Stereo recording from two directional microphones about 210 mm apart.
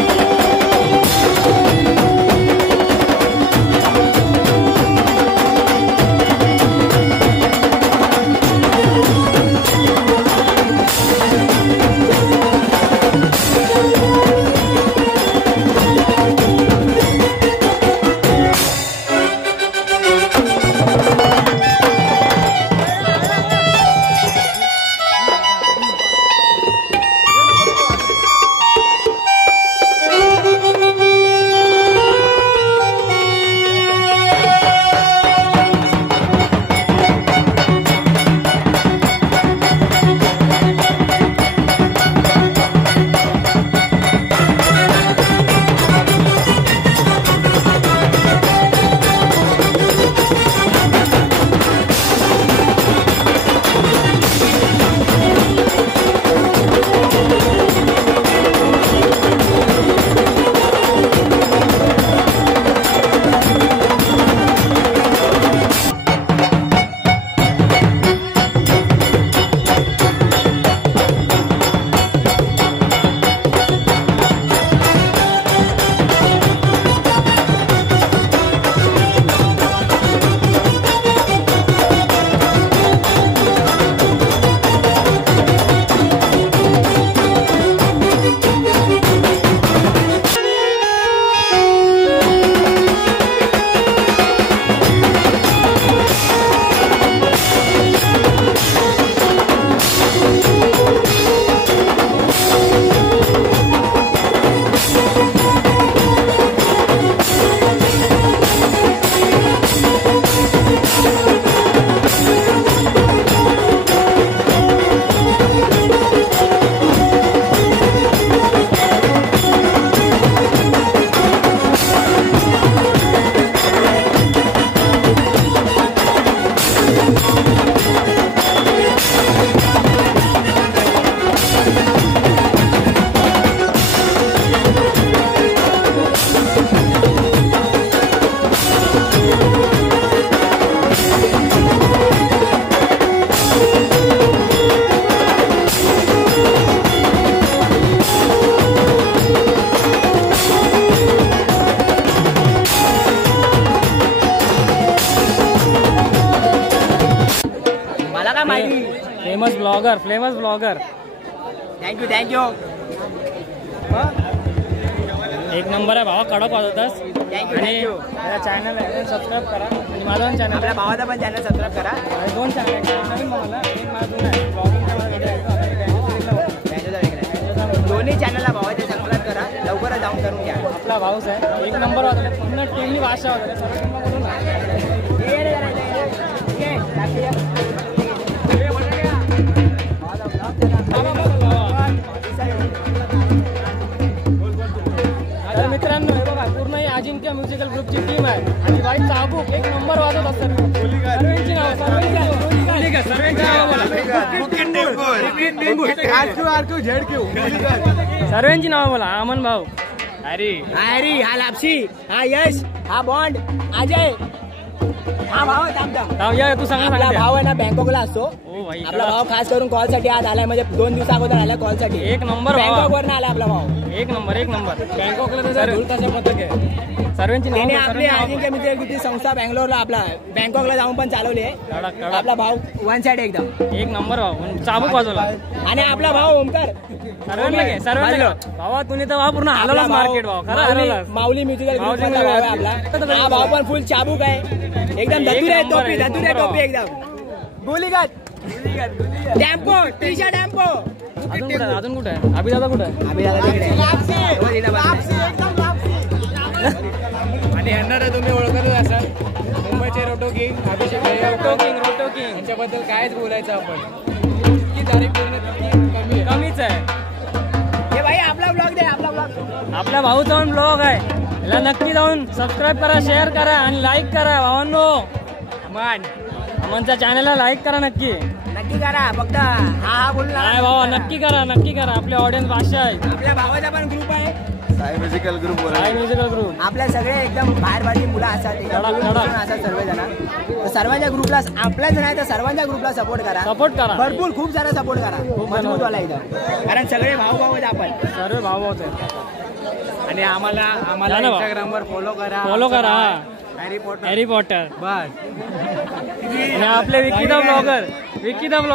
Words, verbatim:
famous blogger famous blogger thank you thank you एक number आहे भावा कडक वाजवतस थँक्यू थँक्यू माझा चॅनल आहे सबस्क्राईब करा आणि माझा पण चॅनल आपल्या भावाचा पण चॅनल सबस्क्राईब करा आणि दोन चॅनल नवीन भावाला एक माझा जुना आहे ब्लॉगिंगचा माझा व्हिडिओ आहे दोन्ही चॅनलला भावाचे सबस्क्राईब करा लवकरच जाऊन करून घ्या आपला भाऊच आहे एक नंबर वाजवले पूर्ण टीमनी भाषा वगैरे सर्व टीमला बोलून तर मित्रांनो हे बघा पूर्ण ही अजिंक्य म्युझिकल ग्रुपची टीम आहे आणि वाईट चाबूक एक नंबर वाजवत असतात सर्वांची नाव सर्वांची नाव बोला अमन भाऊ हरी हरी हा लापशी हा यश हा बॉन्ड अजय हा भाव आहे तू सांग आपला भाव आहे ना बँकॉकला असतो आपला भाव खास करून कॉल साठी आज आलाय म्हणजे दोन दिवसा अगोदर आलाय कॉल साठी एक नंबर बँकॉक वर आलाय आपला भाव एक नंबर एक नंबर बँकॉकला पथक आहे सर्वांची नाव आपली अजिंक्य मित्र संस्था बँगलोरला आपला बँकॉकला जाऊन पण चालवली आहे आपला भाव वन साइड एकदम एक नंबर भाव चाबूक वाजवला आणि आपला भाव ओमकार सर्वांना सर्वांना भावा तुम्ही तर पूर्ण हलवलाच मार्केट भाव खरं हलवलाच माऊली म्युझिकल ग्रुपचा भाव आहे आपला हा भाव पण फुल चाबूक आहे एकदम धतुरे टोपी धतुरे टोपी एकदम गोलीगत टेम्पो टीशा टेम्पो अजून कुठे अजून कुठे आहे अभिदादा कुठे आहे अभिदादा तिकडे आणि यांना तुम्ही ओळखतच असाल मुंबईचे रोटो किंग अभिषेक रोटो किंग रोटो किंग यांच्याबद्दल कायच बोलायचं आपण इतकी तारीख कमी कमीच आहे हे भाई आपला ब्लॉग दे आपला ब्लॉग आपला भाऊचा पण ब्लॉग आहे याला नक्की जाऊन सबस्क्राईब करा शेअर करा आणि लाईक करा भावांनो अमन अमनच्या चॅनलला लाईक करा नक्की नक्की करा फक्त हा हा बोलू नका भावा नक्की करा नक्की करा आपल्या ऑडियन्स भाषा आहे आपल्या भावाचा पण ग्रुप आहे Sai musical group Sai musical group आपल्या सगळे एकदम बाहेर बाहेरची मुलं असतात असतात सर्वजण सर्वांच्या ग्रुपला आपल्याच नाही तर सर्वांच्या ग्रुपला सपोर्ट करा सपोर्ट करा भरपूर खूप सारा सपोर्ट करा मजबूत वाला एकदम कारण सगळे भाऊ भाऊ आहेत आपण सर्व भाऊ भाऊ आहेत आणि आम्हाला आम्हाला इंस्टाग्रामवर फॉलो करा फॉलो करा हॅरी पॉटर हॅरी पॉटर बस आणि आपले Vicky the blogger Vicky the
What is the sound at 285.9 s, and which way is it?
Speech, 20° left (ahead or behind).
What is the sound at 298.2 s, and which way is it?
Speech, 15° left (ahead or behind).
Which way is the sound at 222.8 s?
25° left (ahead or behind).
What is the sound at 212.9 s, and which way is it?
Speech, 20° left (ahead or behind).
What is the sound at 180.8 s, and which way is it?
Speech, 20° left (ahead or behind).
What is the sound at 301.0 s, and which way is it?
A man's voice, 25° right (ahead or behind).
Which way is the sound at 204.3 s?
Centre (ahead or behind).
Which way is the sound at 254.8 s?
15° left (ahead or behind).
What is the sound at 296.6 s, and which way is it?
Speech, 40° left (ahead or behind).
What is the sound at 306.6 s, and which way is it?
A man's voice, 15° right (ahead or behind).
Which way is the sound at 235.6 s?
30° left (ahead or behind).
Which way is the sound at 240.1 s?
15° right (ahead or behind).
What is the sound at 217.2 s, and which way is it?
Music, 20° left (ahead or behind).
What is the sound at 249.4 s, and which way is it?
Speech, 45° left (ahead or behind).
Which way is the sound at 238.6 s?
10° right (ahead or behind).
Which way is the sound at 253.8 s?
30° left (ahead or behind).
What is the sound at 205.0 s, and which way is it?
Chatter, centre (ahead or behind).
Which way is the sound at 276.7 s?
20° left (ahead or behind).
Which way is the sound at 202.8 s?
55° left (ahead or behind).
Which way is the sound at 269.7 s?
15° left (ahead or behind).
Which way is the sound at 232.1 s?
30° left (ahead or behind).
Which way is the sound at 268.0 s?
40° left (ahead or behind).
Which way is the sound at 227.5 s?
35° left (ahead or behind).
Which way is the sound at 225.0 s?
25° left (ahead or behind).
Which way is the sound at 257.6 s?
50° right (ahead or behind).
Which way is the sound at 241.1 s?
25° left (ahead or behind).